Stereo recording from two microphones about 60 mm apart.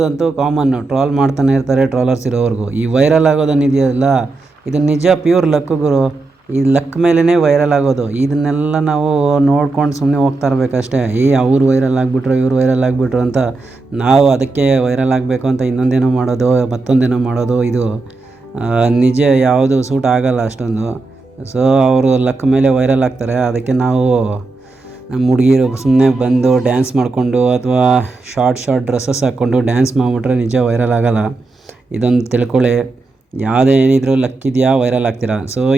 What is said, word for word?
ಅಂತೂ ಕಾಮನ್ನು, ಟ್ರಾಲ್ ಮಾಡ್ತಾನೆ ಇರ್ತಾರೆ ಟ್ರಾಲರ್ಸ್ ಇರೋವರೆಗೂ. ಈ ವೈರಲ್ ಆಗೋದನ್ನು ಇದೆಯಲ್ಲ, ಇದು ನಿಜ ಪ್ಯೂರ್ ಲಕ್ ಗುರು. ಈ ಲಕ್ ಮೇಲೇ ವೈರಲ್ ಆಗೋದು. ಇದನ್ನೆಲ್ಲ ನಾವು ನೋಡ್ಕೊಂಡು ಸುಮ್ಮನೆ ಹೋಗ್ತಾ ಇರಬೇಕಷ್ಟೇ. ಏ ಅವ್ರು ವೈರಲ್ ಆಗಿಬಿಟ್ರು, ಇವ್ರು ವೈರಲ್ ಆಗಿಬಿಟ್ರು ಅಂತ ನಾವು ಅದಕ್ಕೆ ವೈರಲ್ ಆಗಬೇಕು ಅಂತ ಇನ್ನೊಂದೇನೋ ಮಾಡೋದು, ಮತ್ತೊಂದೇನೋ ಮಾಡೋದು, ಇದು ನಿಜ ಯಾವುದು ಸೂಟ್ ಆಗೋಲ್ಲ ಅಷ್ಟೊಂದು. ಸೊ ಅವರು ಲಕ್ ಮೇಲೆ ವೈರಲ್ ಆಗ್ತಾರೆ. ಅದಕ್ಕೆ ನಾವು ನಮ್ಮ ಹುಡುಗಿರು ಸುಮ್ಮನೆ ಬಂದು ಡ್ಯಾನ್ಸ್ ಮಾಡಿಕೊಂಡು ಅಥವಾ ಶಾರ್ಟ್ ಶಾರ್ಟ್ ಡ್ರೆಸ್ಸಸ್ ಹಾಕ್ಕೊಂಡು ಡ್ಯಾನ್ಸ್ ಮಾಡಿಬಿಟ್ರೆ ನಿಜ ವೈರಲ್ ಆಗೋಲ್ಲ. ಇದೊಂದು ತಿಳ್ಕೊಳ್ಳಿ. ಯಾವುದೇ ಏನಿದ್ರು ಲಕ್ ಇದೆಯಾ ವೈರಲ್ ಆಗ್ತೀರಾ. ಸೊ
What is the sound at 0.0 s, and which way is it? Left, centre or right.
A man's voice, centre.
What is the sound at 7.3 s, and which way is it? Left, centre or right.
A man's voice, centre.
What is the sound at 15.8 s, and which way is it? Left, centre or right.
A man's voice, centre.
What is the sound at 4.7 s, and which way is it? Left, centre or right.
A man's voice, centre.